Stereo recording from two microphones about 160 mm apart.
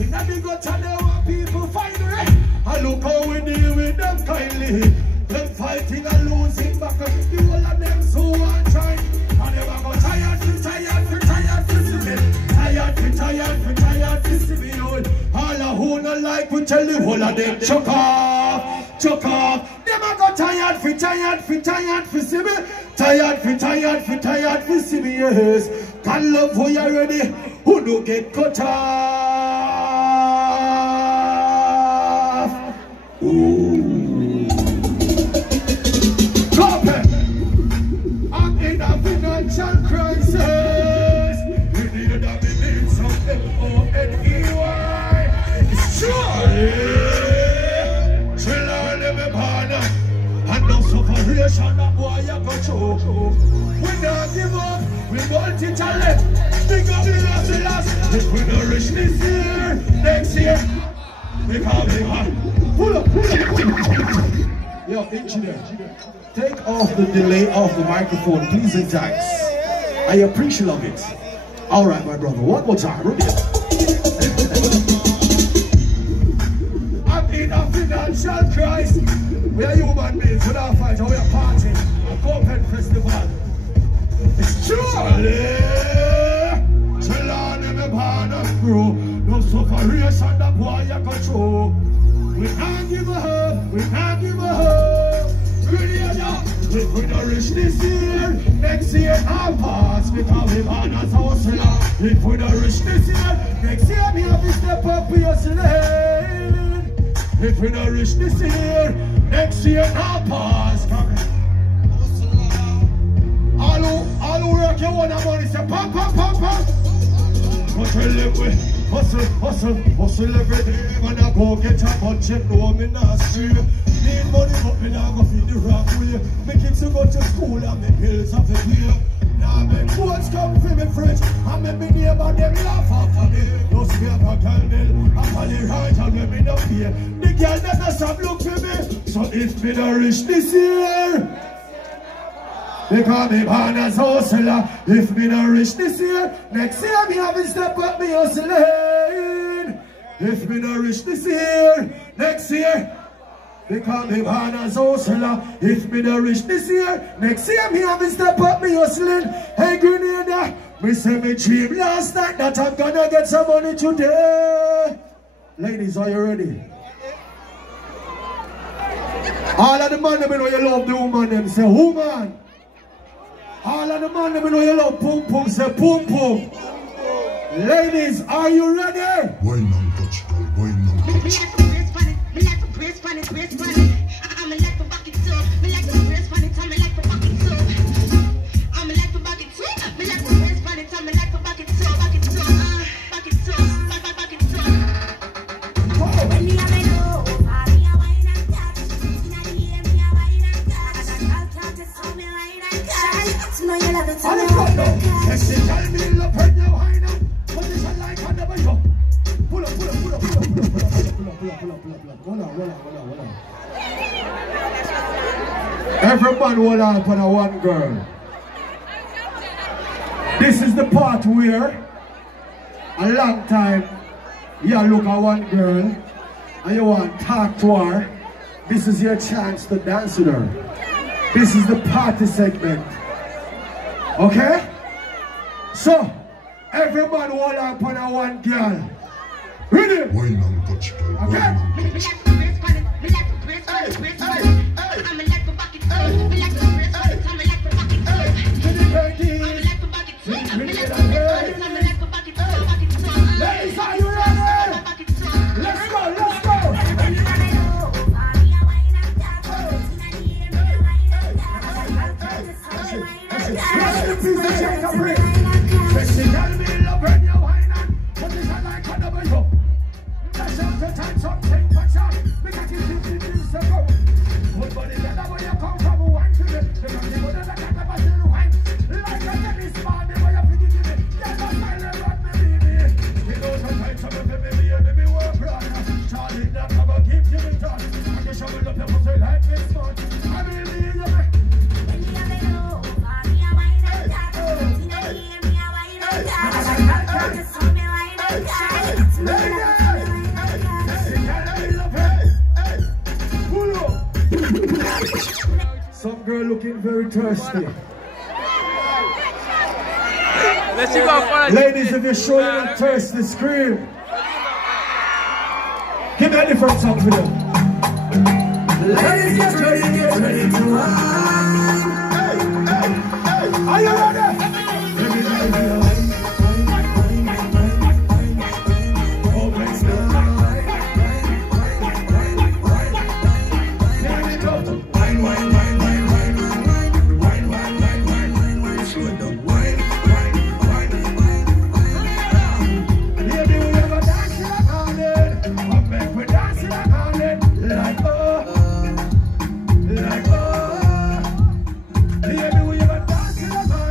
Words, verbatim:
Now they go tell them what people find right. I look how we deal with them kindly. Them fighting and losing back. The whole of them so one try. And they go tired, for tired, for tired, for see me. Tired, for tired, for tired, for see me. All of who not like we tell the whole of them chuck off, chuck off. Them a go tired, for tired, for tired, for see me. Tired, for tired, for tired, for see me. Yes, can love who you ready. Who do get cut off? Ooh. Copy. I'm in a financial crisis. We need a we need some M O N E Y. It's true. Yeah. Chill on them partner. And no sufferation that boy you go through. We don't give up. We multi-talent. Think of the last, the last. If we don't reach this year, next year, we can't be hard. Pull up, pull up. Yo, engineer, take off the delay off the microphone, please and thanks. I appreciate of it. All right, my brother, one more time. I'm in a financial crisis. We are human beings, we don't fight, we are partying. A Copenhagen festival. It's true. Chill on them upon grow. No sufferation that boy you control. We can't give a hug, we can't give a hug. Really enough. If we don't reach this year, next year I'll pass. Because we're on us house. If we don't reach this year, next year we have to step up with us in the head. If we don't reach this year, next year I'll pass. All who, all who work your own money say pam pam pam pam. But we live with hustle, hustle, hustle every day. When I go get a budget, no me not street. Need money but me not go feed the wrong way. Me kids to go to school and me bills have to pay. Now me quotes come from me fridge and me be neighbor them laugh after me. Just me have a girl bill, I call it right and when me no pay. The girl that not stop look for me. So if me not rich this year, they call me born as hustler. If me not rich this year, next year me have to step up me hustling. If me not rich this year, next year they call me born as hustler. If me not rich this year, next year me have to step up me hustling. Hey Grenada, me say me dream last night that I'm gonna get some money today. Ladies, are you ready? All of the man them know you love the woman them say woman. All of the man them know you love pum pum say pum pum. Ladies, are you ready? Why not touch? Why not touch? Me like to press funny, press funny. I'm like to back it up. Me like to press funny, tell me like to back it up. I'm like to back it up. Me like to press funny, tell me like to back it up, back it up, back it up, back it up. Everybody hold on for the one girl. This is the part where a long time you look at one girl and you want to talk to her. This is your chance to dance with her. This is the party segment. Okay? So, everybody hold on for the one girl. Ready? Wine and touch, girl. Okay? Wine and touch. Ladies, are you ready? Let's go, let's go. Let's the piece of check and break. Sexy girl, me love when you whine and position like a double hook. That's out the time, something for shot. Because you think it is the go. Good body, that's where you come from. Wine to it. Because you know that I got the body to wine. Like a tennis ball, me where you feel it. Get a silent rock, me baby. We know sometimes some of them, baby, and me work right. Charlie, that never keep you in touch. I can show you the people say like this much. I believe you. Some girl looking very thirsty. Ladies, if you're showing them thirsty, scream. Give me a different song for them. Ladies, get ready, get ready to run. Hey, hey, hey. Are you ready?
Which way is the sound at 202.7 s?
15° right (ahead or behind).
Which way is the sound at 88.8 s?
20° right (ahead or behind).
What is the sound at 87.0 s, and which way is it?
Music, 20° right (ahead or behind).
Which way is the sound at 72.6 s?
15° right (ahead or behind).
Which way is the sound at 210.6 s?
20° right (ahead or behind).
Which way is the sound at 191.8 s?
20° right (ahead or behind).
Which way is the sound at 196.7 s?
15° right (ahead or behind).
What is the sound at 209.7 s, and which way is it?
Music, 20° right (ahead or behind).